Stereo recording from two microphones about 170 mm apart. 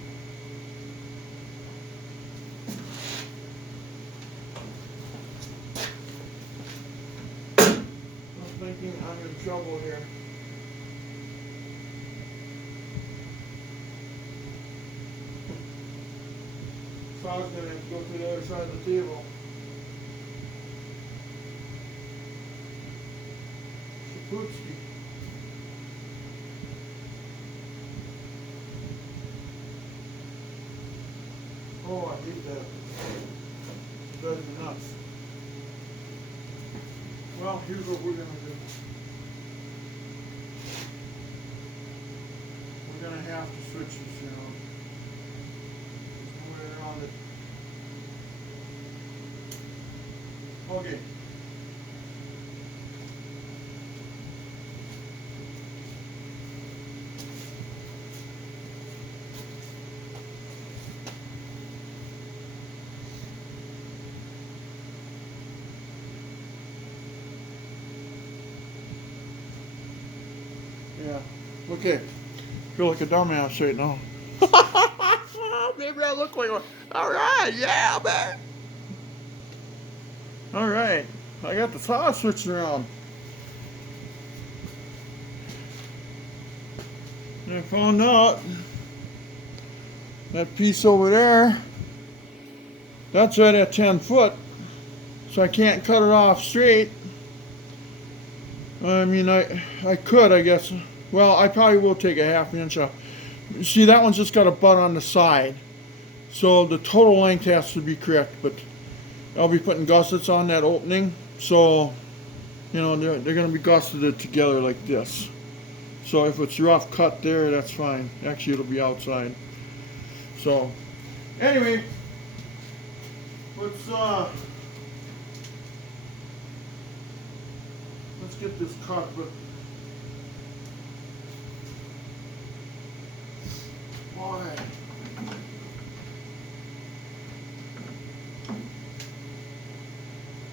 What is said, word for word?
I'm in trouble here. So I was going to go to the other side of the table. Shaputsky. Oh, I hate that. It drives me nuts. Well, here's what we're going to do. We're going to have to switch this, you know. There's no way around it. Okay. Yeah. Okay. Feel like a dumbass right now. Maybe I look like one. All right. Yeah, man. All right. I got the saw switched around. And I found out that piece over there, that's right at ten foot. So I can't cut it off straight. I mean, I I could, I guess. Well, I probably will take a half inch off. See, that one's just got a butt on the side. So the total length has to be correct, but I'll be putting gussets on that opening. So, you know, they're, they're going to be gusseted together like this. So if it's rough cut there, that's fine. Actually, it'll be outside. So, anyway, let's, uh, let's get this cut, but why?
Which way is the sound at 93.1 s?
40° left (ahead or behind).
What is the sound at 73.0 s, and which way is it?
Speech, 45° left (ahead or behind).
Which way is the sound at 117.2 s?
55° left (ahead or behind).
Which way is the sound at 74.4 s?
30° left (ahead or behind).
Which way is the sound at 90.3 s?
30° left (ahead or behind).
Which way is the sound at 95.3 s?
45° left (ahead or behind).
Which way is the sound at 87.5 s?
65° left (ahead or behind).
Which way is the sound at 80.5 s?
15° left (ahead or behind).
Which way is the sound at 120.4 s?
65° left (ahead or behind).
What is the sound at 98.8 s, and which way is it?
A man's voice, 45° left (ahead or behind).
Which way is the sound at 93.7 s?
40° left (ahead or behind).